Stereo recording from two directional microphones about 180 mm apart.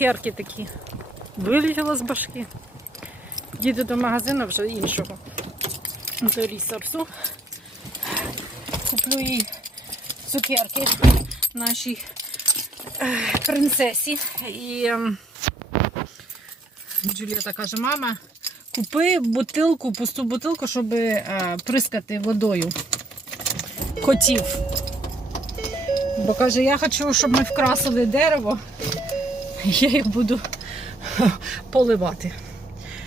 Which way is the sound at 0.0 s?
10° right (ahead or behind).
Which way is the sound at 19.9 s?
Centre (ahead or behind).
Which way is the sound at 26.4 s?
10° left (ahead or behind).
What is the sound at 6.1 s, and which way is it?
Speech, 10° right (ahead or behind).